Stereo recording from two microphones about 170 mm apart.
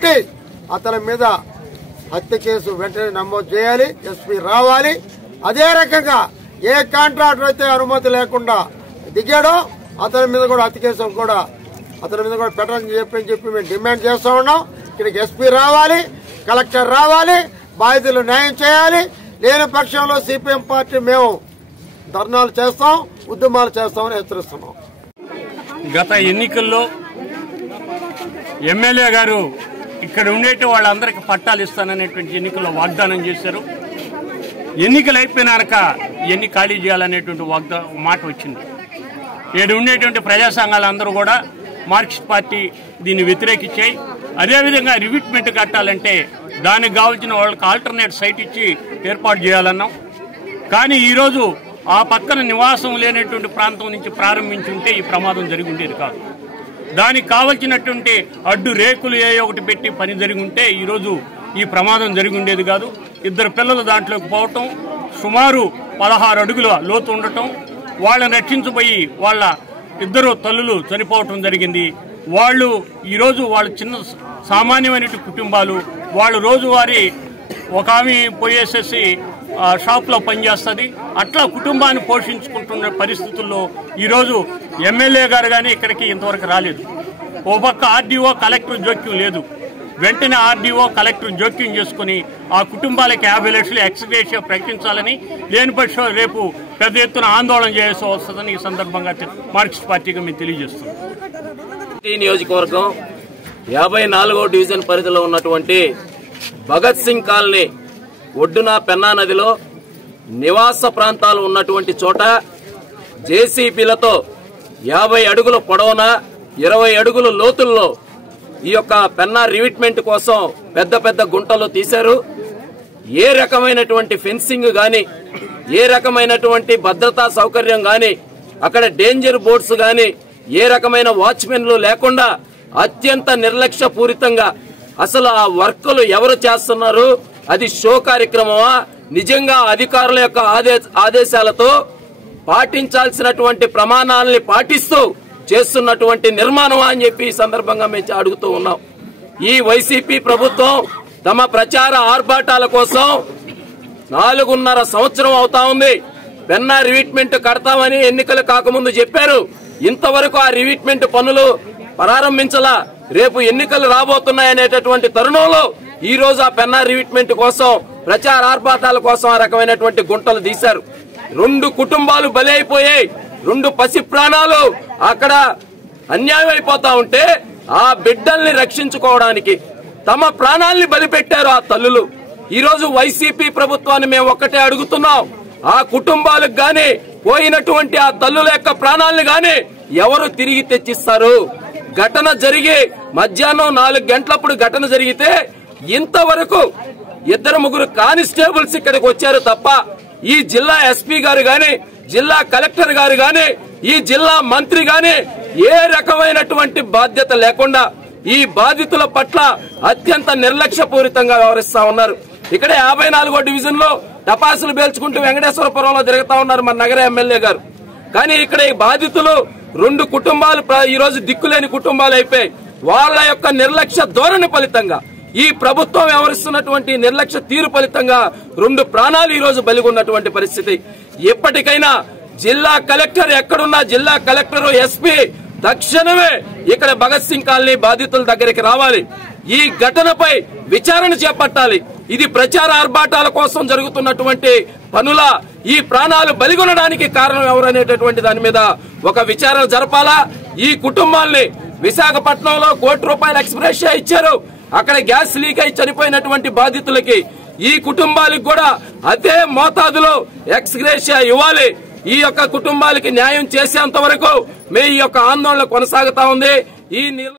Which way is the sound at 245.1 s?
5° left (ahead or behind).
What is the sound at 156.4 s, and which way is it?
A man's voice, 10° left (ahead or behind).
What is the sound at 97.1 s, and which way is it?
A man's voice, 30° left (ahead or behind).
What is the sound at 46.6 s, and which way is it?
A man's voice, 25° left (ahead or behind).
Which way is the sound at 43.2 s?
25° left (ahead or behind).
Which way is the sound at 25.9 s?
25° left (ahead or behind).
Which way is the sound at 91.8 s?
20° left (ahead or behind).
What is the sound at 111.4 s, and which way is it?
A man's voice, 10° left (ahead or behind).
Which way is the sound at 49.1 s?
20° left (ahead or behind).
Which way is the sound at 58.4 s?
25° left (ahead or behind).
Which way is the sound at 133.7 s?
10° left (ahead or behind).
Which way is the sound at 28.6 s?
20° left (ahead or behind).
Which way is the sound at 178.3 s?
10° left (ahead or behind).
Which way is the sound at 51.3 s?
30° left (ahead or behind).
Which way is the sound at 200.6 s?
10° left (ahead or behind).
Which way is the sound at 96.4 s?
25° right (ahead or behind).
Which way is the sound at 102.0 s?
10° left (ahead or behind).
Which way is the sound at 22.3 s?
10° left (ahead or behind).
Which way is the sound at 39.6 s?
20° left (ahead or behind).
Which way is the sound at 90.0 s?
15° left (ahead or behind).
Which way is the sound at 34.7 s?
20° left (ahead or behind).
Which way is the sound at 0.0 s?
10° left (ahead or behind).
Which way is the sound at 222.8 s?
10° left (ahead or behind).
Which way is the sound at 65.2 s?
30° left (ahead or behind).